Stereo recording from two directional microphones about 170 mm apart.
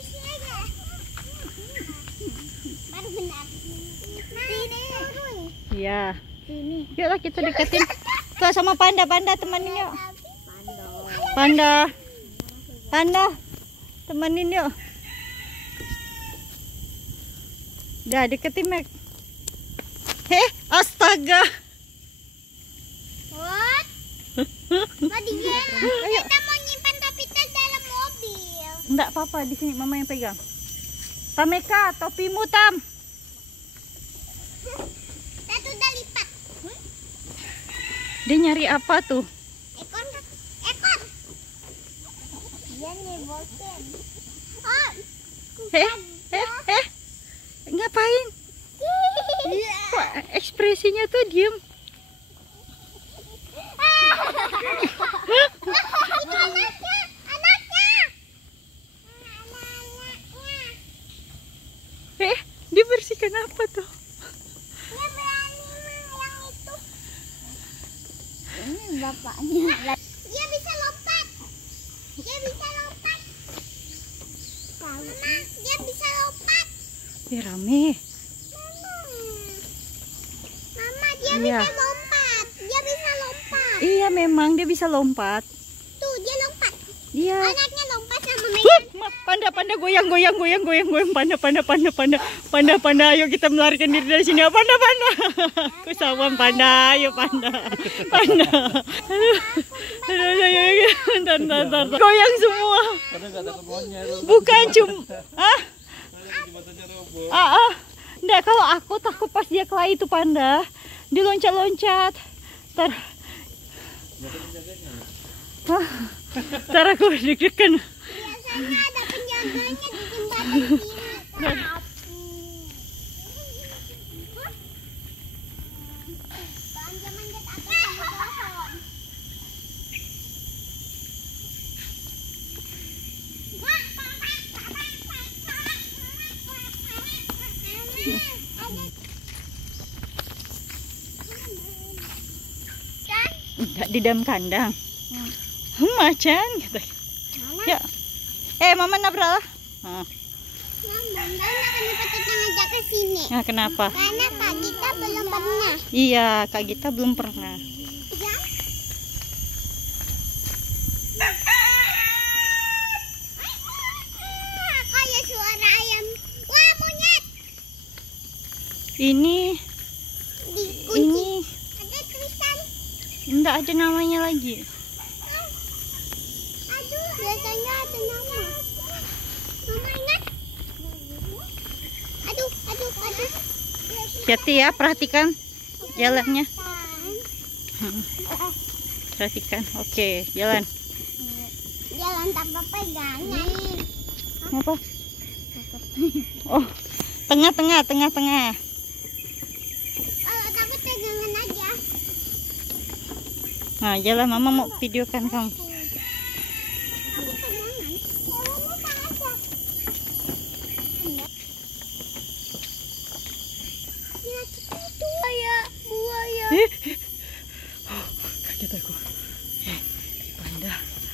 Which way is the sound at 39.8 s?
45° right (ahead or behind).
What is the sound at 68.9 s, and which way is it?
Speech, 25° left (ahead or behind).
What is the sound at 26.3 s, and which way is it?
Child singing, 35° right (ahead or behind).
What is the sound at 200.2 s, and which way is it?
Child singing, 50° right (ahead or behind).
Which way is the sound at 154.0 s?
30° right (ahead or behind).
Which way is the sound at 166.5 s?
50° right (ahead or behind).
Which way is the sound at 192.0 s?
30° right (ahead or behind).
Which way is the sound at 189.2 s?
5° right (ahead or behind).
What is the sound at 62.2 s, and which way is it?
Snake, centre (ahead or behind).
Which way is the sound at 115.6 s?
15° right (ahead or behind).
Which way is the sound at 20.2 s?
Centre (ahead or behind).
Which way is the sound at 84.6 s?
10° right (ahead or behind).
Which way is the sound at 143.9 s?
10° right (ahead or behind).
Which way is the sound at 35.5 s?
35° right (ahead or behind).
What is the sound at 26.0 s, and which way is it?
Speech, 10° right (ahead or behind).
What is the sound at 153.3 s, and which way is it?
Speech, 5° right (ahead or behind).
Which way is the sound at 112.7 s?
5° left (ahead or behind).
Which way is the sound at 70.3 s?
55° right (ahead or behind).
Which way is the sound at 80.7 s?
45° left (ahead or behind).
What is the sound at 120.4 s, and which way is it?
Speech, centre (ahead or behind).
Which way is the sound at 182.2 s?
30° right (ahead or behind).